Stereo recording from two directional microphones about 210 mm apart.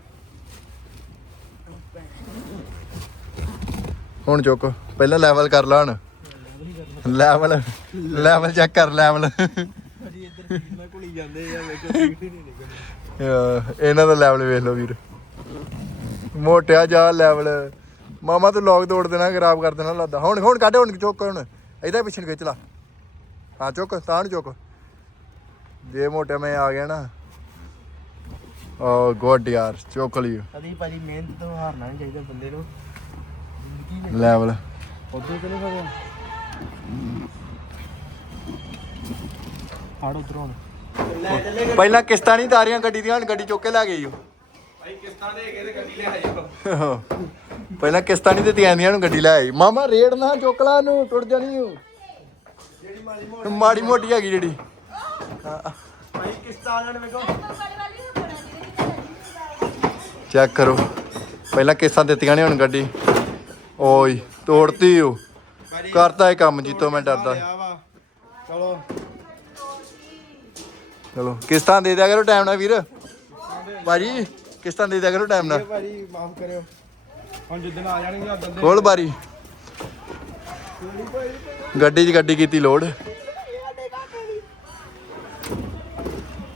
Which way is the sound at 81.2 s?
Centre (ahead or behind).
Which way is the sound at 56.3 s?
10° left (ahead or behind).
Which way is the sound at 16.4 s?
5° right (ahead or behind).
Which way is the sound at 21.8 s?
10° right (ahead or behind).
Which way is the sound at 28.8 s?
5° right (ahead or behind).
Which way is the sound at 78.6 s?
Centre (ahead or behind).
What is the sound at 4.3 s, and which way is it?
Speech, 10° left (ahead or behind).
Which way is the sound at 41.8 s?
5° right (ahead or behind).